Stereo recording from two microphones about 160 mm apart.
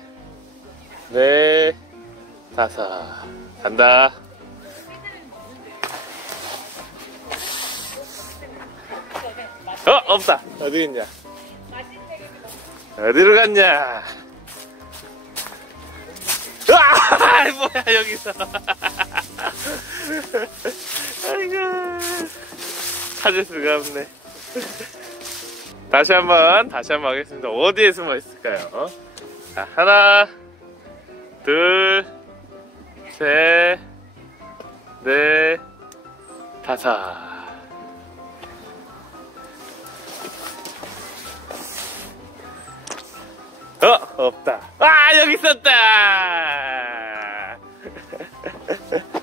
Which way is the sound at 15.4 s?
10° left (ahead or behind).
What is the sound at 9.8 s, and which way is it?
Speech, 10° right (ahead or behind).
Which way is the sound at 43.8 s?
15° right (ahead or behind).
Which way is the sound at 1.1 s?
25° right (ahead or behind).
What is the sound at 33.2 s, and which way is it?
Speech, 10° right (ahead or behind).